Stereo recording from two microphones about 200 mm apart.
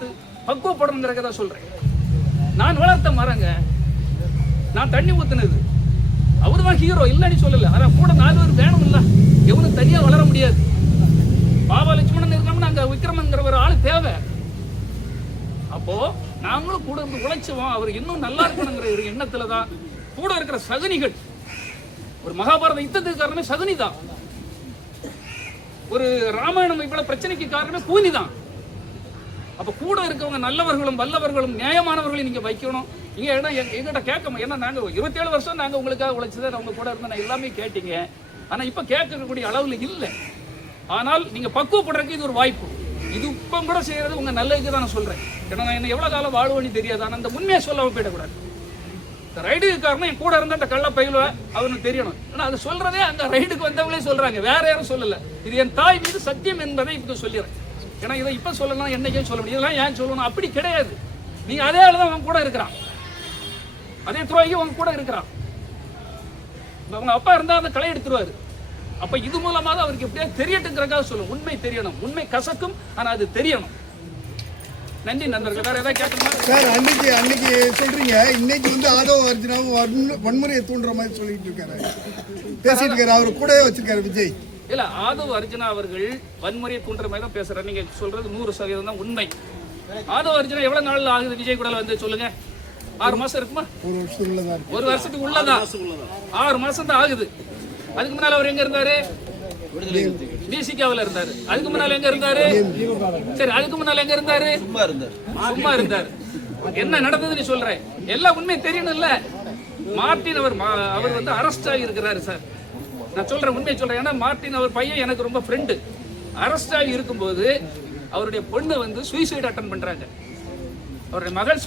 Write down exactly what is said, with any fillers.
பக்குவப்படணுங்கிறத சொல்றேன். நான் வளர்த்த மரங்க, நான் தண்ணி ஊத்துனது, அவரு தான் ஹீரோ இல்லைன்னு சொல்லல. ஆனா கூட நாலு பேர் வேணும் இல்ல, எவனும் தனியா வளர முடியாது. பாபா லட்சுமணன் இருக்காம அங்க விக்ரமங்கிற ஒரு ஆள் தேவை. அப்போ நாங்களும் கூட இருந்து உழைச்சுவோம், அவர் இன்னும் நல்லா இருக்கணுங்கிற ஒரு எண்ணத்துல தான் கூட இருக்கிற சகுனிகள். ஒரு மகாபாரத யுத்தத்துக்கு காரணமே சகுனி தான். ஒரு ராமாயணம் இவ்வளவு பிரச்சனைக்கு காரணமே கூனி தான். அப்ப கூட இருக்கவங்க நல்லவர்களும் வல்லவர்களும் நியாயமானவர்களையும் நீங்க வைக்கணும். நீங்க எங்கிட்ட கேட்க, ஏன்னா நாங்க இருபத்தி ஏழு வருஷம் நாங்க உங்களுக்காக உழைச்சதை அவங்க கூட இருந்த எல்லாமே கேட்டீங்க. ஆனா இப்ப கேட்கக்கூடிய அளவுல இல்லை. ஆனால் நீங்க பக்குவப்படுறதுக்கு இது ஒரு வாய்ப்பு. இது இப்ப கூட செய்யறது உங்க நல்லதுக்கு தான் நான் சொல்றேன். ஏன்னா நான் என்ன எவ்வளவு காலம் வாழ்வன்னு தெரியாது. ஆனா அந்த உண்மையை சொல்லாம போயிடக்கூடாது. இந்த ரைடுக்கு காரணம் என் கூட இருந்த அந்த கள்ள பயில அவனுக்கு தெரியணும். ஆனா அது சொல்றதே அந்த ரைடுக்கு வந்தவங்களே சொல்றாங்க, வேற யாரும் சொல்லல. இது என் தாய் மீது சத்தியம் என்பதை இப்ப சொல்லிடுறேன். ஏன்னா இதை இப்ப சொல்லலாம், என்னைக்கும் சொல்ல முடியும். இதெல்லாம் ஏன் சொல்லணும்? அப்படி கிடையாது. நீங்க அதே ஆளுதான் அவன் கூட இருக்கிறான், அதே துறைக்கு அவங்க கூட இருக்கிறான். அவங்க அப்பா இருந்தா அந்த களை எடுத்துருவாரு. அப்ப இது மூலமாக அவருக்கு எப்படியா தெரியட்டுங்கிறக்காக சொல்லும். உண்மை தெரியணும், உண்மை கசக்கும், ஆனா அது தெரியணும். நன்றி நண்பர்கள். வேற ஏதாவது கேட்கணுமா சார்? அன்னைக்கு அன்னைக்கு சொல்றீங்க, இன்னைக்கு வந்து ஆதவ அர்ஜுனாவும் வன்முறையை தூண்டுற மாதிரி சொல்லிட்டு இருக்காரு, பேசிட்டு இருக்காரு, அவரு கூடவே வச்சிருக்காரு விஜய். இல்ல, ஆதவ அர்ஜுனா அவர்கள் வன்முறையை தூண்டுற மாதிரி தான் பேசுறாரு. நீங்க சொல்றது நூறு சதவீதம் தான் உண்மை. ஆதவ அர்ஜுனா எவ்வளவு நாள் ஆகுது விஜய் கூட வந்து சொல்லுங்க? ஆறு மாசம் இருக்குமா? ஒரு வருஷம் உள்ளதான். ஒரு வருஷத்துக்கு உள்ளதான். ஆறு மாசம் தான் ஆகுது. அதுக்கு முன்னால அவர் எங்க இருந்தாரு? பிசிகாவில் இருந்தாரு. அதுக்கு முன்னால எங்க இருந்தாரு? சரி, அதுக்கு முன்னால எங்க இருந்தாரு? சும்மா இருந்தாரு. சும்மா இருந்தாரு. என்ன நடந்ததுன்னு சொல்றேன், எல்லா உண்மையும் தெரியணும்ல. மார்டின் அவர் அவர் வந்து அரெஸ்ட் ஆகி இருக்கிறாரு சார். நான் சொல்றேன், உண்மையை சொல்றேன். ஏன்னா மார்டின் அவர் பையன் எனக்கு ரொம்ப ஃப்ரெண்டு. அரெஸ்ட் ஆகி இருக்கும்போது அவருடைய பொண்ணு வந்து சூசைட் அட்டன் பண்றாங்க. அவருடைய மகள்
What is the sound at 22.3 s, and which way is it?
A man's voice, centre (ahead or behind).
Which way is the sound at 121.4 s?
Centre (ahead or behind).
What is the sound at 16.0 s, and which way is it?
Speech, centre (ahead or behind).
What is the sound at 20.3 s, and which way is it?
Speech, centre (ahead or behind).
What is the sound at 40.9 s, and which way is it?
Speech, centre (ahead or behind).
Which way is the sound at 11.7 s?
Centre (ahead or behind).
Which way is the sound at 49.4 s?
5° left (ahead or behind).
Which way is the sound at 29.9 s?
5° left (ahead or behind).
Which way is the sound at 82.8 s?
45° right (ahead or behind).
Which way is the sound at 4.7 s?
Centre (ahead or behind).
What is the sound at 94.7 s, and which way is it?
Speech, centre (ahead or behind).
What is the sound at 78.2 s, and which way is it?
Speech, 45° right (ahead or behind).